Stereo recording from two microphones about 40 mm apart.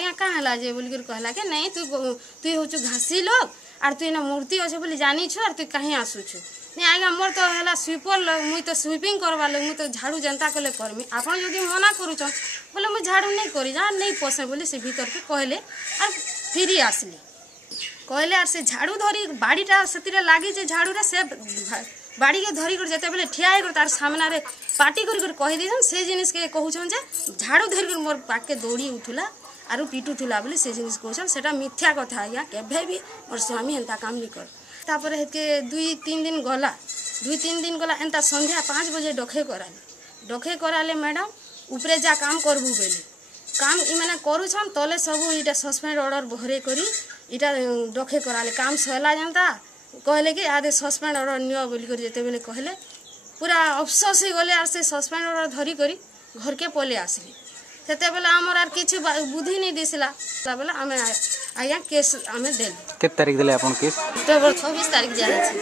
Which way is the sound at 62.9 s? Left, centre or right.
Right.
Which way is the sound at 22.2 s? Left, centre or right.
Centre.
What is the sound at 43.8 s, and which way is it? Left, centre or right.
A woman's voice, centre.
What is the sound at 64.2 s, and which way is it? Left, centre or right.
A woman's voice, centre.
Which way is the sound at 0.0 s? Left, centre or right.
Centre.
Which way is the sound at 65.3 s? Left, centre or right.
Centre.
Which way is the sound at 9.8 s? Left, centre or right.
Centre.